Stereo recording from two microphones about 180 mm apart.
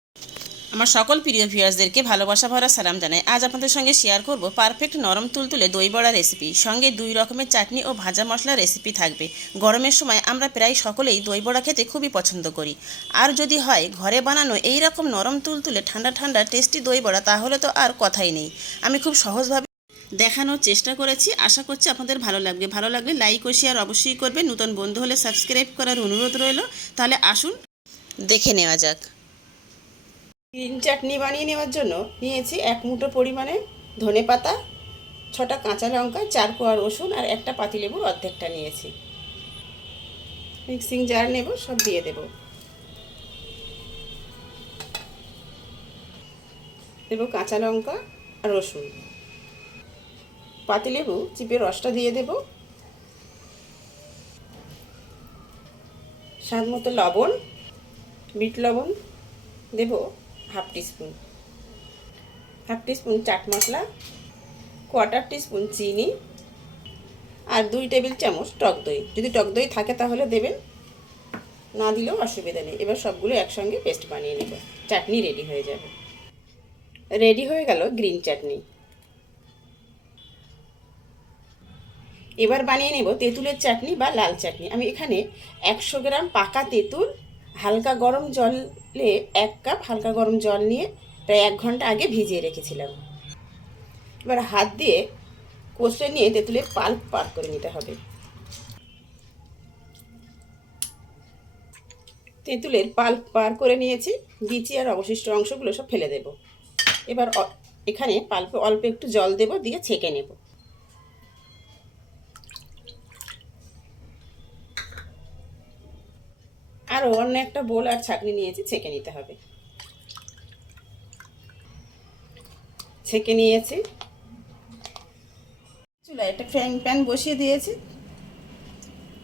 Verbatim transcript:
আমার সকল প্রিয় ভিউয়ার্সদেরকে ভালোবাসা ভরা সালাম জানাই। আজ আপনাদের সঙ্গে শেয়ার করব পারফেক্ট নরম তুলতুলে দই বড়া রেসিপি, সঙ্গে দুই রকমের চাটনি ও ভাজা মশলা রেসিপি থাকবে। গরমের সময় আমরা প্রায় সকলেই দই বড়া খেতে খুবই পছন্দ করি, আর যদি হয় ঘরে বানানো এই রকম নরম তুলতুলে ঠান্ডা ঠান্ডা টেস্টি দই বড়া, তাহলে তো আর কথাই নেই। আমি খুব সহজভাবে দেখানোর চেষ্টা করেছি, আশা করছি আপনাদের ভালো লাগবে। ভালো লাগলে লাইক ও শেয়ার অবশ্যই করবেন, নতুন বন্ধু হলে সাবস্ক্রাইব করার অনুরোধ রইল। তাহলে আসুন দেখে নেওয়া যাক। গ্রিন চাটনি বানিয়ে নেওয়ার জন্য নিয়েছি এক মুঠো পরিমাণে ধনে পাতা, ছটা কাঁচা লঙ্কা, চার কোয়া রসুন আর একটা পাতিলেবুর অর্ধেকটা নিয়েছি। মিক্সিং জার নেব, সব দিয়ে দেব। দেব কাঁচা লঙ্কা আর রসুন, পাতিলেবু চিপে রসটা দিয়ে দেব, স্বাদ মতো লবণ, বিট লবণ দেব half teaspoon, half teaspoon chaat masala, quarter teaspoon চিনি আর দুই টেবিল চামচ টক দই। যদি টক দই থাকে তাহলে দেবেন, না দিলেও অসুবিধা নেই। এবার সবগুলো একসঙ্গে পেস্ট বানিয়ে নেব, চাটনি রেডি হয়ে যাবে। রেডি হয়ে গেল গ্রিন চাটনি। এবার বানিয়ে নেব তেঁতুলের চাটনি বা লাল চাটনি। আমি এখানে একশো গ্রাম পাকা তেঁতুল হালকা গরম জলে এক কাপ হালকা গরম জল নিয়ে প্রায় এক ঘন্টা আগে ভিজিয়ে রেখেছিলাম। এবার হাত দিয়ে কষে নিয়ে তেঁতুলের পাল্প পার করে নিতে হবে। তেঁতুলের পাল্প পার করে নিয়েছি, বিচি আর অবশিষ্ট অংশগুলো সব ফেলে দেব। এবার এখানে পাল্পে অল্প একটু জল দেব, দিয়ে ছেঁকে নেব। আরও অন্য একটা বোল আর ছাঁকনি নিয়েছি, ছেঁকে নিতে হবে। ছেঁকে নিয়েছি। চুলায় একটা ফ্রাইং প্যান বসিয়ে দিয়েছি,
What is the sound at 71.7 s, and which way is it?
A woman's voice, 15° right (ahead or behind).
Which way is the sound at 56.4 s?
10° right (ahead or behind).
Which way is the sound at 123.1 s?
5° right (ahead or behind).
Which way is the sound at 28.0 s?
20° right (ahead or behind).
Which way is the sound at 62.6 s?
15° right (ahead or behind).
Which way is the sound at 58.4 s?
10° right (ahead or behind).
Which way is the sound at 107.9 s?
5° right (ahead or behind).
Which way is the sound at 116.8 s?
10° right (ahead or behind).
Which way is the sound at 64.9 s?
10° right (ahead or behind).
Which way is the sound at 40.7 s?
Centre (ahead or behind).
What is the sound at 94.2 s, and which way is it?
Speech, 10° right (ahead or behind).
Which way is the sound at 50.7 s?
10° left (ahead or behind).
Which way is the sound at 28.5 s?
25° right (ahead or behind).